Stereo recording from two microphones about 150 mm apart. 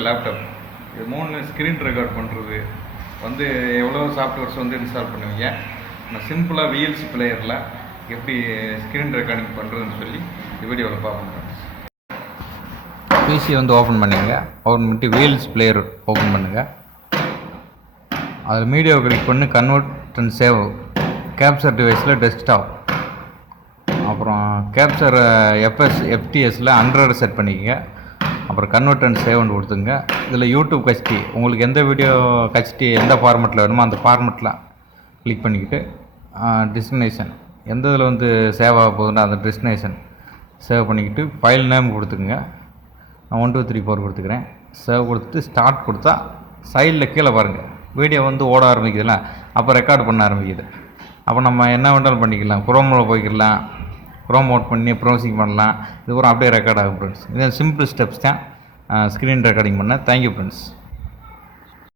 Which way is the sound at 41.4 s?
35° right (ahead or behind).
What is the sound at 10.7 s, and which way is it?
Speech, centre (ahead or behind).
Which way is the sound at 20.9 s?
30° right (ahead or behind).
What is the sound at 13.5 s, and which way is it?
Speech, 45° right (ahead or behind).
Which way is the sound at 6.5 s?
Centre (ahead or behind).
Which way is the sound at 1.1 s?
Centre (ahead or behind).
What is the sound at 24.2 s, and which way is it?
A man's voice, 30° right (ahead or behind).